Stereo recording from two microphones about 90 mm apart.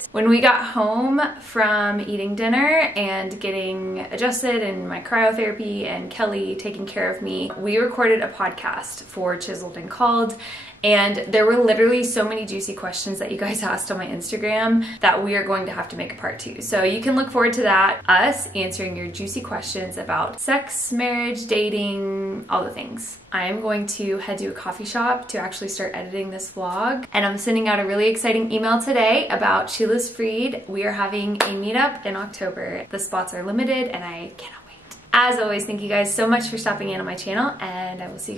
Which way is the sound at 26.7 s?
10° right (ahead or behind).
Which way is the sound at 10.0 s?
15° right (ahead or behind).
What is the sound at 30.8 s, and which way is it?
A woman's voice, 5° right (ahead or behind).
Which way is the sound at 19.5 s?
15° right (ahead or behind).